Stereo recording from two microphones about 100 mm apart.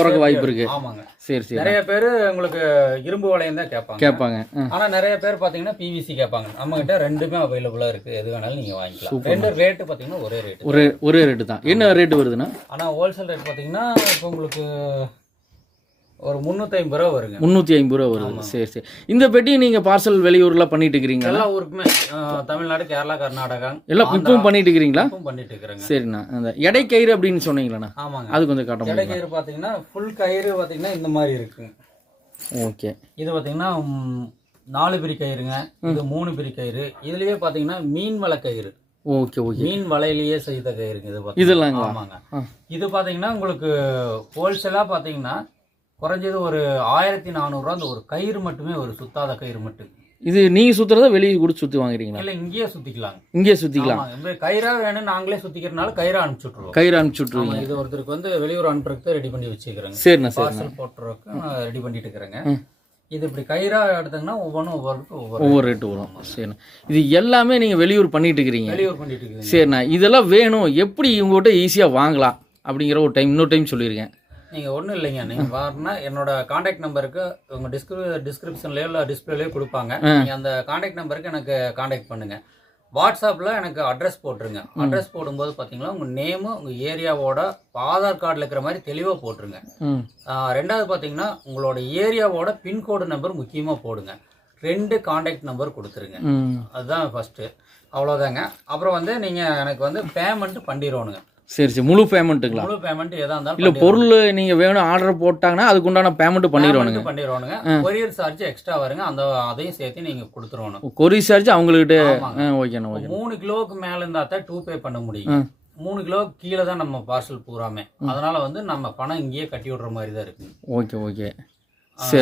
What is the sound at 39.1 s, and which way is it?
Speech, 5° right (ahead or behind).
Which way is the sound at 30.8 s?
50° left (ahead or behind).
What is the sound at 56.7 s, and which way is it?
Speech, centre (ahead or behind).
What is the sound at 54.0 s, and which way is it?
Speech, 25° right (ahead or behind).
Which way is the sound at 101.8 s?
Centre (ahead or behind).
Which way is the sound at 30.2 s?
35° left (ahead or behind).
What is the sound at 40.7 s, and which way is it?
Speech, 30° right (ahead or behind).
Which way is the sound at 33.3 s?
20° right (ahead or behind).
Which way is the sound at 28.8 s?
15° left (ahead or behind).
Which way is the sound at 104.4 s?
5° left (ahead or behind).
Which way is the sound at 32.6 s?
Centre (ahead or behind).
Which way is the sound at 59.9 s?
Centre (ahead or behind).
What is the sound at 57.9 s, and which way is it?
A man's voice, 50° right (ahead or behind).